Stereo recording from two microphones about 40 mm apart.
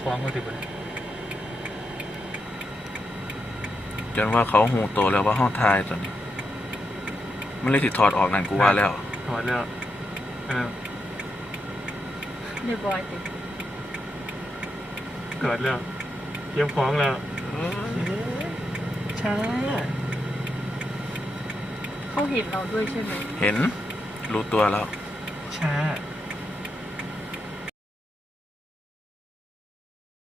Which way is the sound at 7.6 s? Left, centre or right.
Left.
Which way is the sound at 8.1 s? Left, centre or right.
Left.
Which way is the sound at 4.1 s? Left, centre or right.
Left.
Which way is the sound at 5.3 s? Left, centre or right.
Left.